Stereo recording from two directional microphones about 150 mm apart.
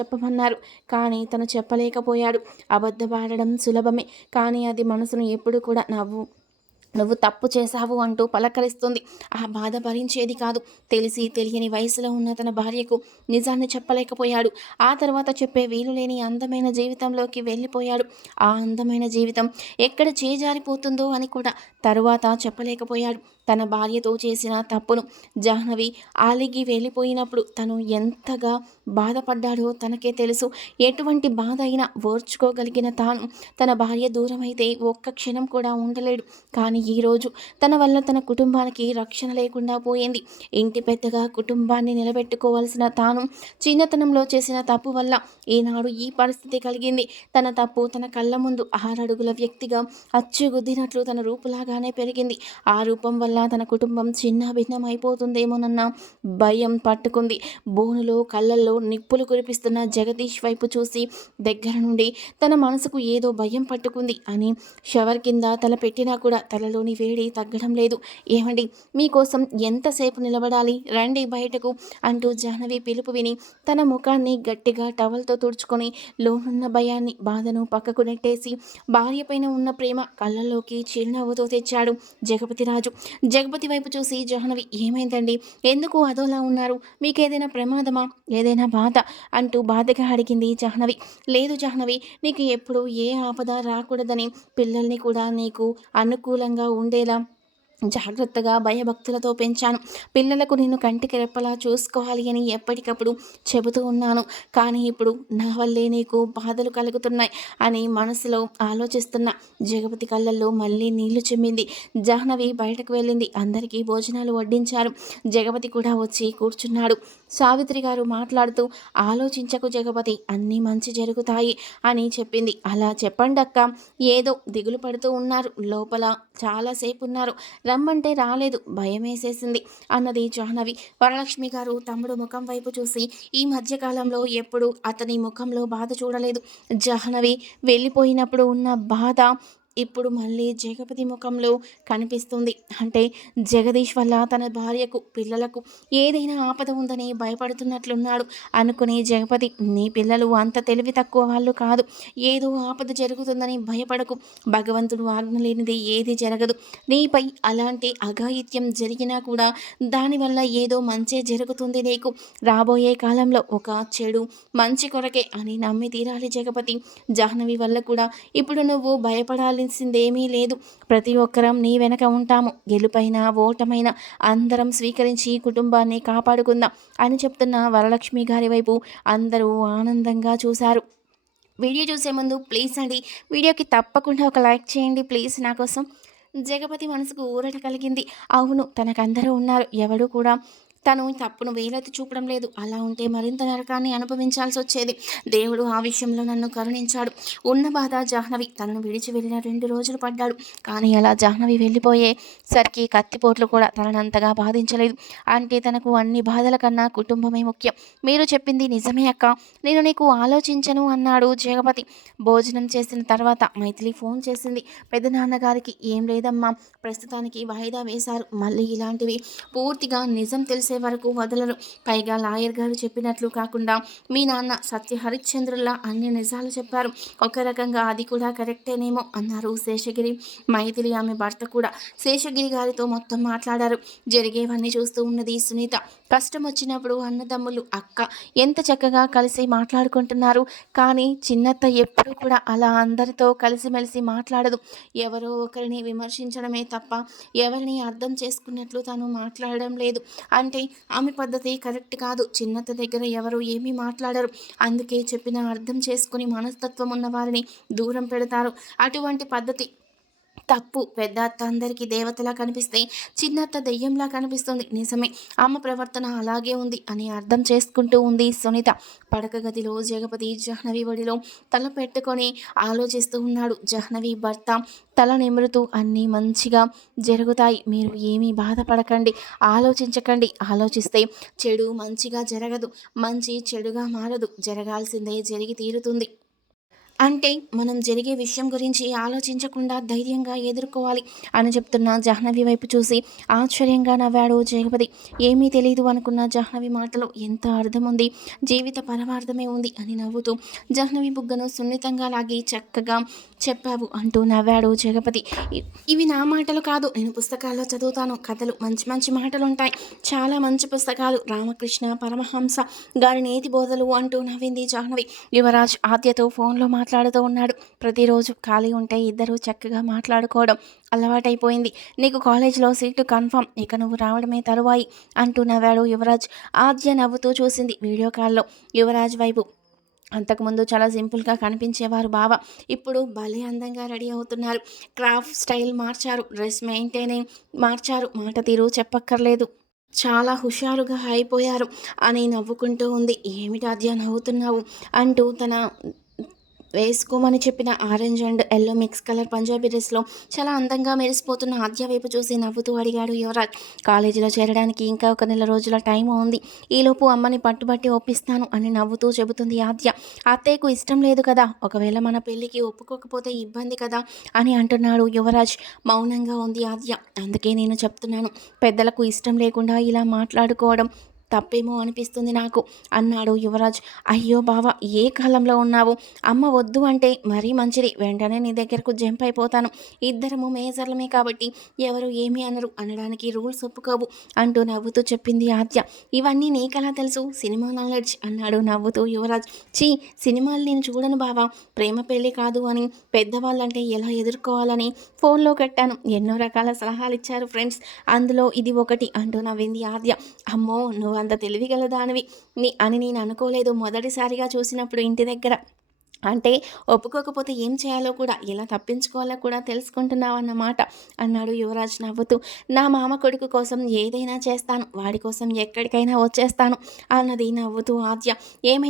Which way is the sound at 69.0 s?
30° right (ahead or behind).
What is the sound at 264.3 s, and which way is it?
Speech, 65° right (ahead or behind).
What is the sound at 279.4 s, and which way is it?
A woman's voice, 65° right (ahead or behind).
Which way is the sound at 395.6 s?
45° right (ahead or behind).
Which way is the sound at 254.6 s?
65° right (ahead or behind).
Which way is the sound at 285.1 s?
60° right (ahead or behind).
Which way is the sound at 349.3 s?
45° right (ahead or behind).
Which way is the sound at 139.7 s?
45° right (ahead or behind).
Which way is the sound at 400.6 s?
25° right (ahead or behind).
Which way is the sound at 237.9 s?
60° right (ahead or behind).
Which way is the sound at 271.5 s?
60° right (ahead or behind).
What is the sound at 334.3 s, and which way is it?
A woman's voice, 60° right (ahead or behind).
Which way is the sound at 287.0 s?
60° right (ahead or behind).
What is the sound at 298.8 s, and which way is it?
Speech, centre (ahead or behind).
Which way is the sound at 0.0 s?
30° right (ahead or behind).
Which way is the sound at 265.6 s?
5° right (ahead or behind).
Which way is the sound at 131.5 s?
Centre (ahead or behind).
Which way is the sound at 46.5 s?
45° right (ahead or behind).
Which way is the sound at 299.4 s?
55° right (ahead or behind).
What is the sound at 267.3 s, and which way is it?
Speech, 60° right (ahead or behind).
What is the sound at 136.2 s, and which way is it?
A woman's voice, 55° right (ahead or behind).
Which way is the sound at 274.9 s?
60° right (ahead or behind).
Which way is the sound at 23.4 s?
40° right (ahead or behind).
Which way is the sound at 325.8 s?
65° right (ahead or behind).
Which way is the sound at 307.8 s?
60° right (ahead or behind).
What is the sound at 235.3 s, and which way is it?
A woman's voice, 60° right (ahead or behind).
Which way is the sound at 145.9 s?
45° right (ahead or behind).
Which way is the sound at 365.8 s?
30° right (ahead or behind).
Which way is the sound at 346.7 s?
45° right (ahead or behind).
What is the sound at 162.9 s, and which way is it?
A woman's voice, 50° right (ahead or behind).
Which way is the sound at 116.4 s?
35° right (ahead or behind).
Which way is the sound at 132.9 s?
70° right (ahead or behind).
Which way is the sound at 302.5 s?
55° right (ahead or behind).